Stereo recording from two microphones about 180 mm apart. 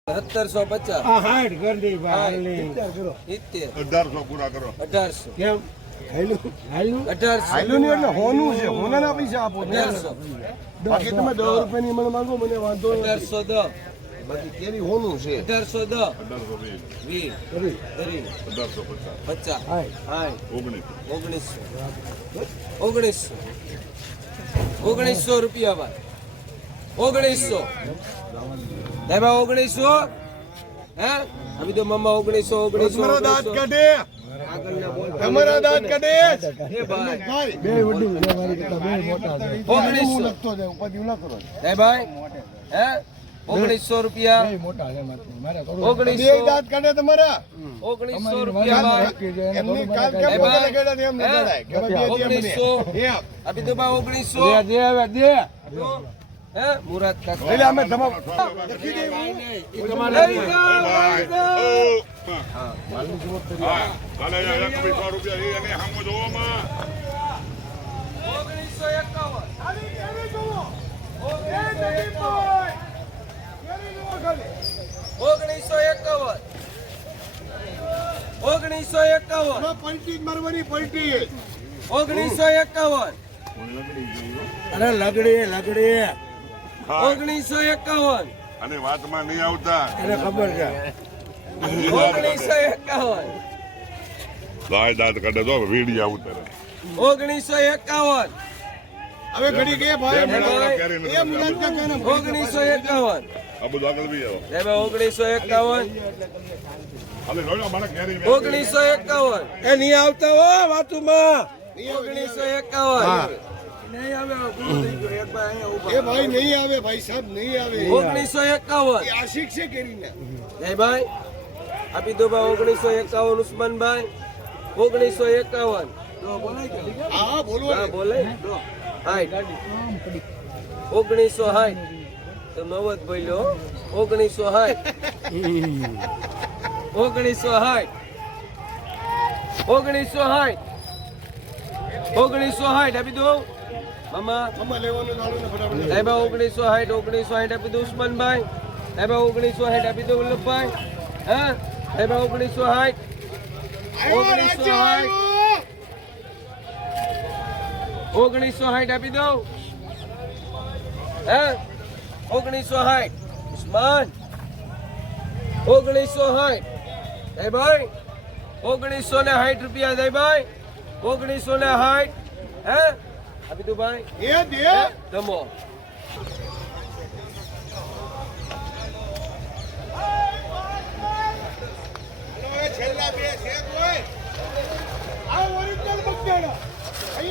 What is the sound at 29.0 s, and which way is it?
A man's voice, 15° right (ahead or behind).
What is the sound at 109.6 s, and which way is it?
Speech, 65° left (ahead or behind).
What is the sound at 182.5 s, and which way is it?
Speech, 60° right (ahead or behind).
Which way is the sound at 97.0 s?
Centre (ahead or behind).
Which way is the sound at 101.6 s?
25° right (ahead or behind).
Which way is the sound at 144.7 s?
40° right (ahead or behind).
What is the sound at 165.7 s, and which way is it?
A man's voice, 20° left (ahead or behind).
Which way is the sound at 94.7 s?
45° right (ahead or behind).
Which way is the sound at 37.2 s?
45° left (ahead or behind).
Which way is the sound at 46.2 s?
45° left (ahead or behind).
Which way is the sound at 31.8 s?
20° right (ahead or behind).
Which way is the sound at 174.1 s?
40° right (ahead or behind).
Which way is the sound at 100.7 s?
65° left (ahead or behind).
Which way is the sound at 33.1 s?
50° left (ahead or behind).